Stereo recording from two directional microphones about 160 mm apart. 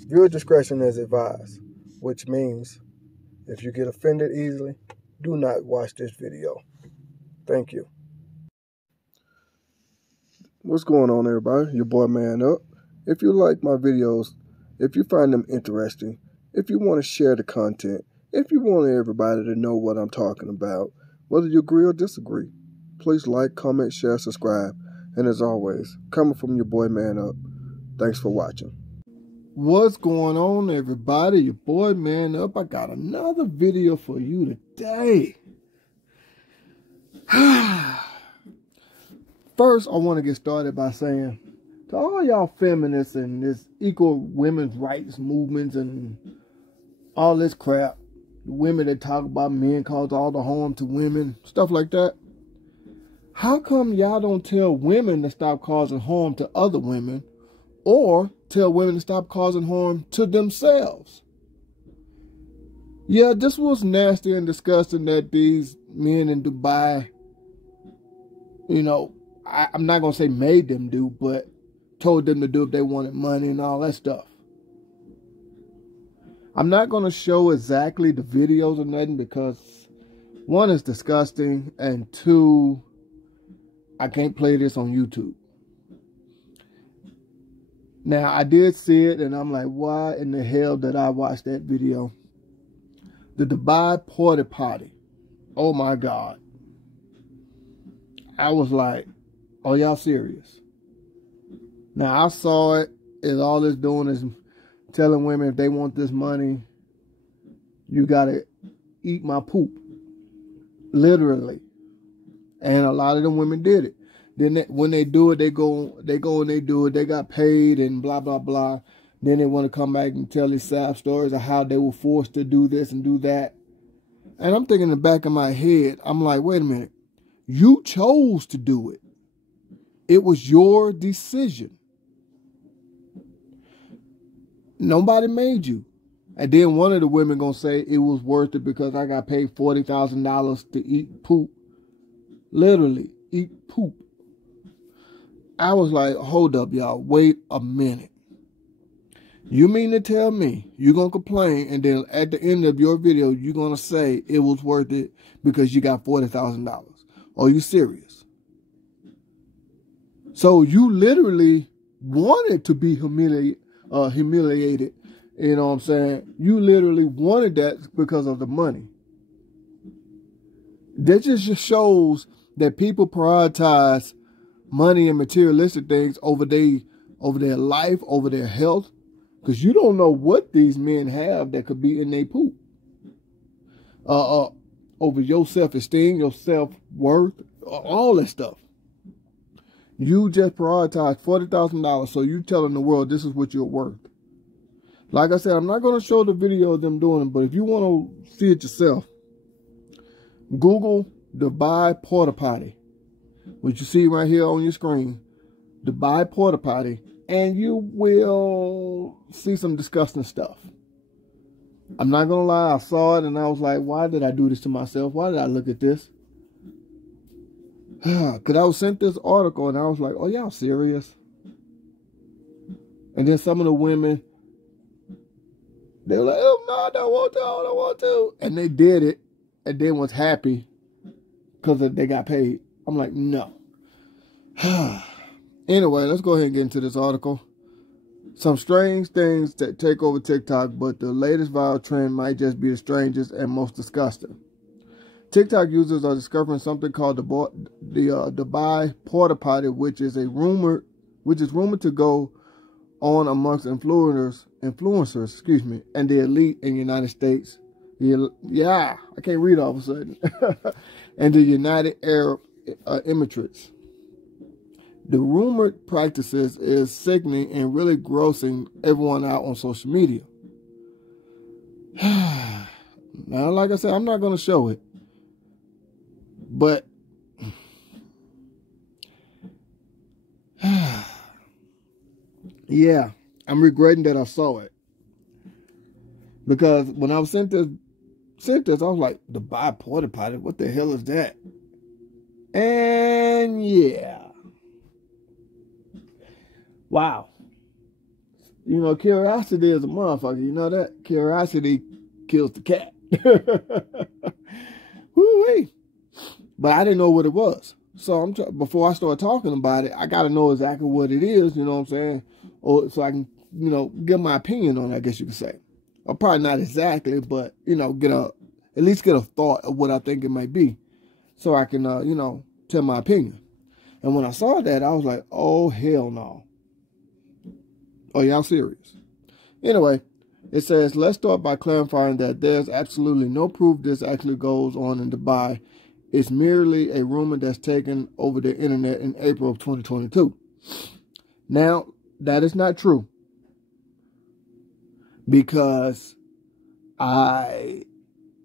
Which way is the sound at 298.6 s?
30° left (ahead or behind).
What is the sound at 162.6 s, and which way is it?
A man's voice, 25° left (ahead or behind).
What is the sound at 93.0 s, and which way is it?
Speech, 30° left (ahead or behind).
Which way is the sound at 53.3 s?
30° left (ahead or behind).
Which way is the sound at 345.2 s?
40° left (ahead or behind).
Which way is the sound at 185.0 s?
45° left (ahead or behind).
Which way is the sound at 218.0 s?
45° left (ahead or behind).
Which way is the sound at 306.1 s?
30° left (ahead or behind).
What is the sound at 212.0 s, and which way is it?
Speech, 30° left (ahead or behind).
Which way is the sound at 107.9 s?
20° left (ahead or behind).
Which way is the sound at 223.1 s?
40° left (ahead or behind).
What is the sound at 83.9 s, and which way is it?
Speech, 35° left (ahead or behind).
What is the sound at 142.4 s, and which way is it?
A man's voice, 35° left (ahead or behind).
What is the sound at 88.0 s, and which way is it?
Speech, 35° left (ahead or behind).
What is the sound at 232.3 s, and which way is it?
Speech, 45° left (ahead or behind).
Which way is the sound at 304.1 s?
45° left (ahead or behind).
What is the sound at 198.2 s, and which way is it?
Speech, 65° left (ahead or behind).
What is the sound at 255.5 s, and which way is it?
Speech, 25° left (ahead or behind).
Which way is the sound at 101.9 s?
35° left (ahead or behind).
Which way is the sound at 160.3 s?
40° left (ahead or behind).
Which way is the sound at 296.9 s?
35° left (ahead or behind).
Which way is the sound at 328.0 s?
55° left (ahead or behind).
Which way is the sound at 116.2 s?
25° left (ahead or behind).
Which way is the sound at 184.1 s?
35° left (ahead or behind).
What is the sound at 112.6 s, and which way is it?
Speech, 45° left (ahead or behind).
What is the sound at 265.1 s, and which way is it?
Speech, 30° left (ahead or behind).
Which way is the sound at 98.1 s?
35° left (ahead or behind).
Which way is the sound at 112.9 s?
30° left (ahead or behind).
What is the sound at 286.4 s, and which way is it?
Speech, 45° left (ahead or behind).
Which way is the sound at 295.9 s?
45° left (ahead or behind).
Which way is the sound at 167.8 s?
20° left (ahead or behind).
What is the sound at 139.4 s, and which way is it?
A man's voice, 30° left (ahead or behind).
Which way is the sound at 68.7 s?
30° left (ahead or behind).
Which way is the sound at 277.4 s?
30° left (ahead or behind).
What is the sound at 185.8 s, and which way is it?
Speech, 40° left (ahead or behind).